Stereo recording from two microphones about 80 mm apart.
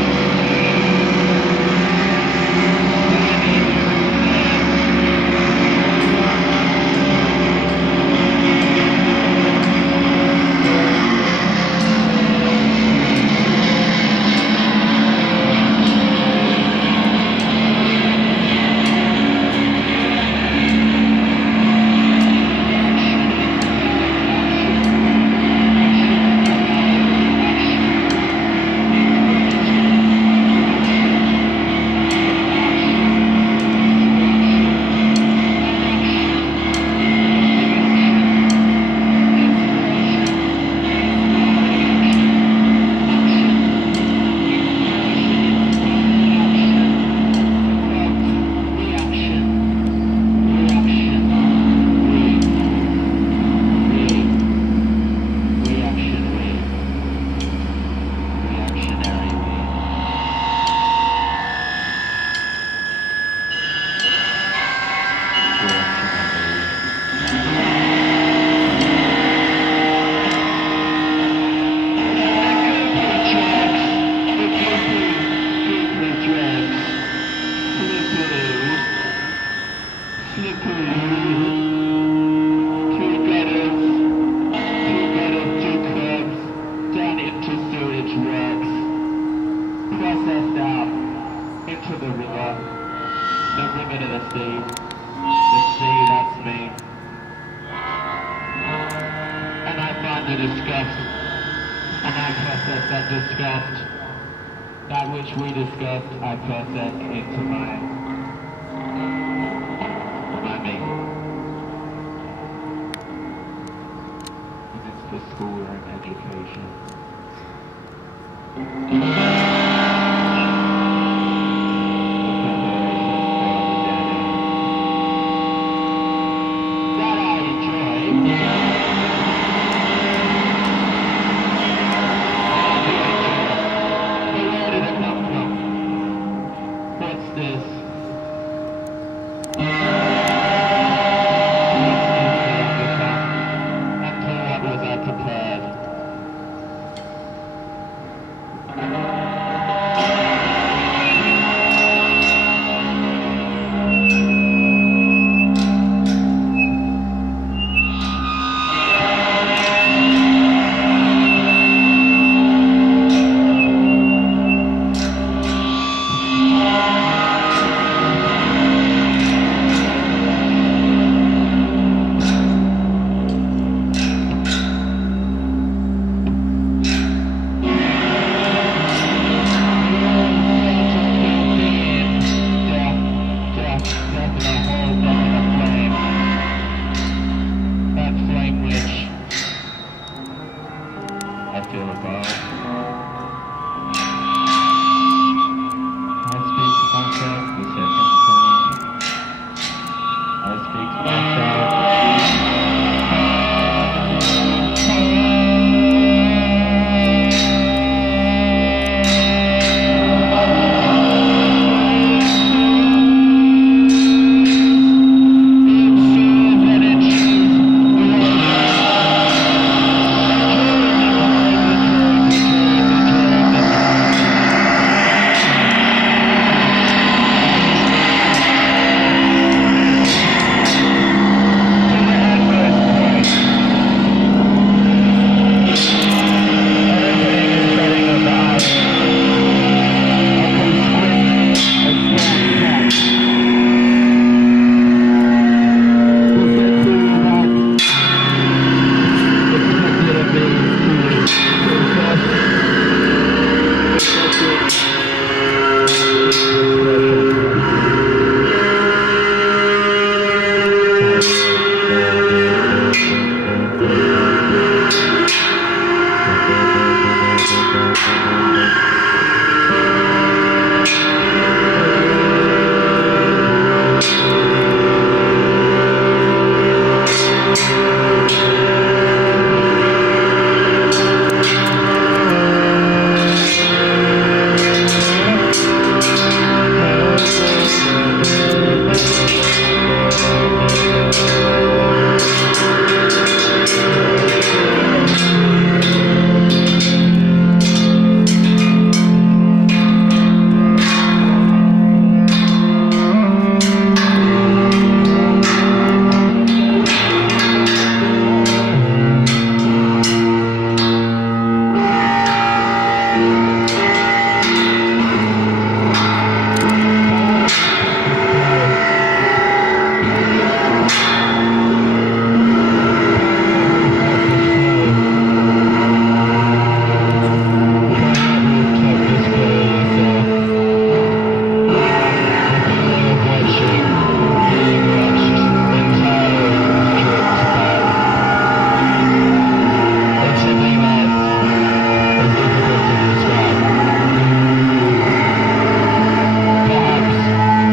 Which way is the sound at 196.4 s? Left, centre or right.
Centre.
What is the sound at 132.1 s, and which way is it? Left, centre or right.
Music, centre.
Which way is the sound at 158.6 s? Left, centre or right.
Centre.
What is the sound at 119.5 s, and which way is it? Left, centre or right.
Vehicle, centre.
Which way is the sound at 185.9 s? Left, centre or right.
Right.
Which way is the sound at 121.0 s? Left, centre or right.
Centre.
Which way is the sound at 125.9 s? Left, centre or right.
Right.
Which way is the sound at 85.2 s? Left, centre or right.
Centre.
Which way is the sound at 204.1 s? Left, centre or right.
Centre.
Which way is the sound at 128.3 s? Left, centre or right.
Centre.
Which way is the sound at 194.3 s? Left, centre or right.
Centre.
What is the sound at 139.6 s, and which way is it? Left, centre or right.
Music, centre.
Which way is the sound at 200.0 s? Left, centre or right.
Centre.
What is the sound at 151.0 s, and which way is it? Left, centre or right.
Music, centre.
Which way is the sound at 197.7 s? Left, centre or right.
Centre.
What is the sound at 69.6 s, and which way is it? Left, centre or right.
Vehicle, centre.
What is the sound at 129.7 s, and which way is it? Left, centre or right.
Vehicle, centre.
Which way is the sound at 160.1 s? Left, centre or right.
Centre.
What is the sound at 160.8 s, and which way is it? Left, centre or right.
Music, centre.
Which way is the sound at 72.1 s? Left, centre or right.
Right.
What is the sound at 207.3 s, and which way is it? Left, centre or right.
Music, centre.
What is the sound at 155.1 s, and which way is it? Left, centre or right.
Music, centre.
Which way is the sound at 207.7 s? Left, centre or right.
Centre.